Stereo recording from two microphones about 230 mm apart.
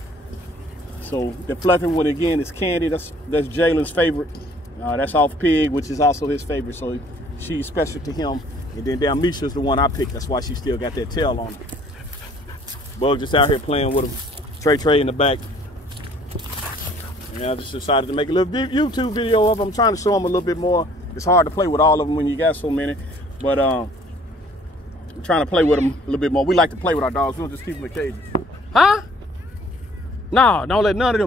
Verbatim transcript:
So the fluffy one again is Candy. That's that's Jalen's favorite. Uh, that's off Pig, which is also his favorite. So she's special to him. And then down Misha's the one I picked. That's why she still got that tail on her. Bug just out here playing with him. Trey Trey in the back. And I just decided to make a little YouTube video of them. I'm trying to show them a little bit more. It's hard to play with all of them when you got so many. But um, I'm trying to play with them a little bit more. We like to play with our dogs. We don't just keep them in cages. Huh? No, don't let none of them.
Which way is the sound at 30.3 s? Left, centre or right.
Centre.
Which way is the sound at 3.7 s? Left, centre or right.
Centre.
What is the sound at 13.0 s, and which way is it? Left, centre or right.
Speech, left.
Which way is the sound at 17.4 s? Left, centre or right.
Left.